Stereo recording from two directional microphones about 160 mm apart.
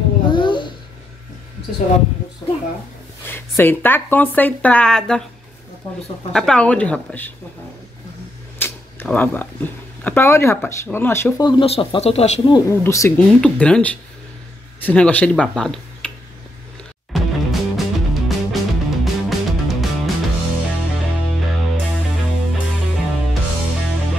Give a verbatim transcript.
Não sei se ela vai pro sofá. Sentar concentrada. Vai pra onde, rapaz? Tá lavado. Vai pra onde, rapaz? Eu não achei o forro do meu sofá, só tô achando o do segundo muito grande. Esse negócio cheio de babado.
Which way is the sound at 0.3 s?
30° left (ahead or behind).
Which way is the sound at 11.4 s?
35° left (ahead or behind).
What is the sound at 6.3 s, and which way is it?
Speech, 5° left (ahead or behind).